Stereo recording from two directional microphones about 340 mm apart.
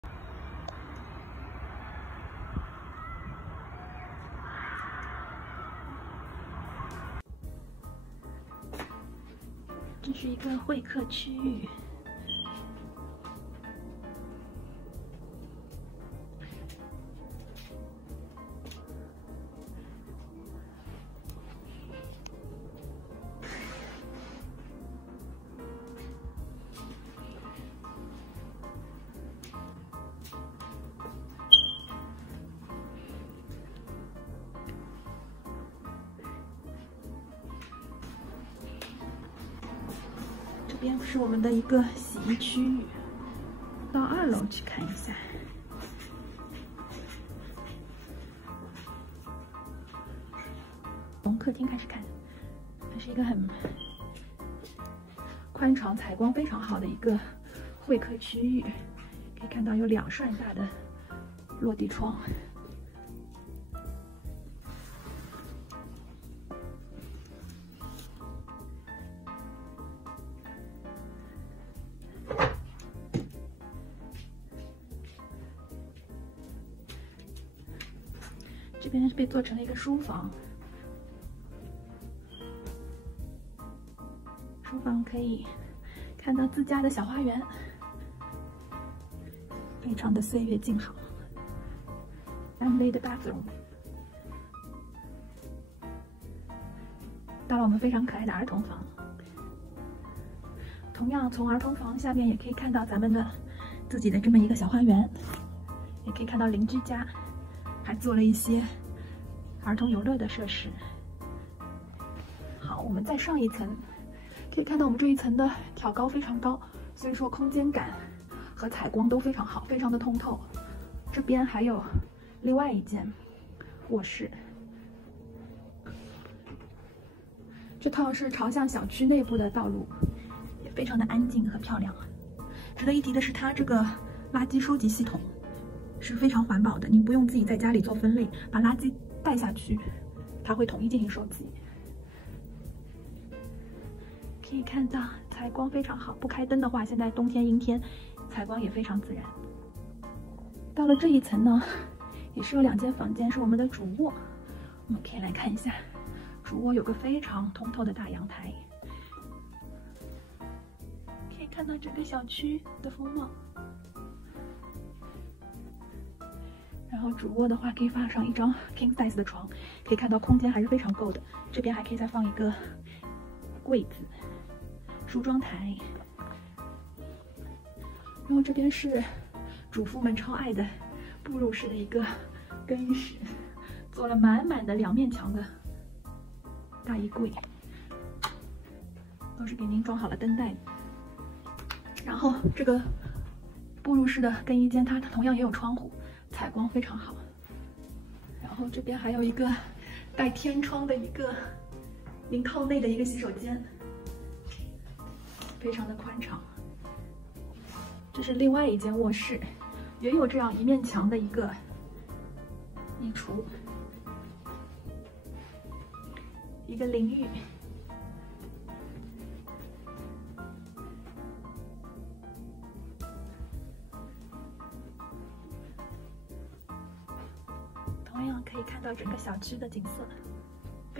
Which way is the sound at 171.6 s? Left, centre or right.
Centre.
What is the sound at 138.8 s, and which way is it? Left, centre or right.
A woman's voice, centre.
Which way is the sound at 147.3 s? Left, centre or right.
Centre.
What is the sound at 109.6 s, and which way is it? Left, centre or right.
A woman's voice, centre.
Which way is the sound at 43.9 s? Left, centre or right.
Centre.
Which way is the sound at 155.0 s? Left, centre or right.
Centre.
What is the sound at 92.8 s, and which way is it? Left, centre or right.
A woman's voice, centre.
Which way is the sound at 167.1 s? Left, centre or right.
Centre.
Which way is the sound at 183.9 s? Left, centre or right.
Centre.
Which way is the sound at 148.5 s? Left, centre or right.
Centre.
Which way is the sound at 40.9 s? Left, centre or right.
Centre.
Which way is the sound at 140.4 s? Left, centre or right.
Centre.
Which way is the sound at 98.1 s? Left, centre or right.
Centre.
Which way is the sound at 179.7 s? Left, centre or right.
Centre.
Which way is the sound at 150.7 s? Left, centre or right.
Centre.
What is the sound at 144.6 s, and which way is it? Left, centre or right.
A woman's voice, centre.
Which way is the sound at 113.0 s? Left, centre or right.
Centre.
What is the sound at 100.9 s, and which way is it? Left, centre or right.
A woman's voice, centre.